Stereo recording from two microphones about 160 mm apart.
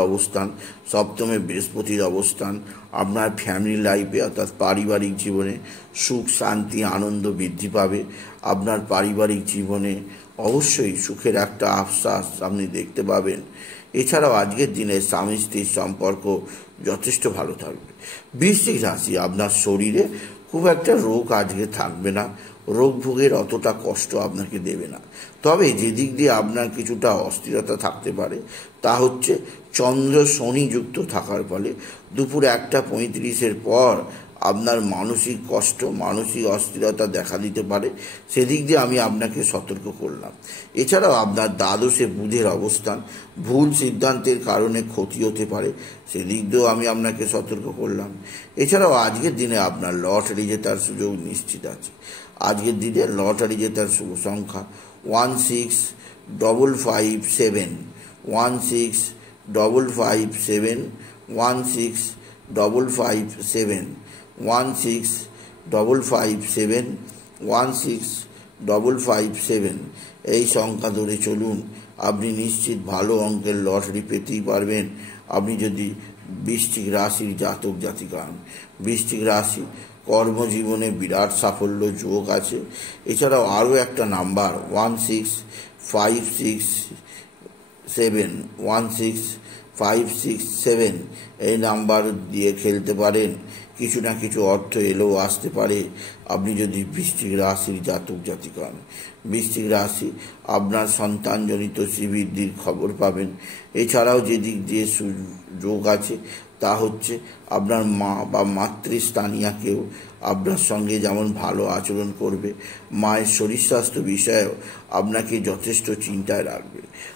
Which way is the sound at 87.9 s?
25° left (ahead or behind).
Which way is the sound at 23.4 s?
10° left (ahead or behind).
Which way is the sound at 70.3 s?
20° left (ahead or behind).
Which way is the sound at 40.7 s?
20° left (ahead or behind).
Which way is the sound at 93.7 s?
25° left (ahead or behind).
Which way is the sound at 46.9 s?
15° left (ahead or behind).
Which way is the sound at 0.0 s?
10° left (ahead or behind).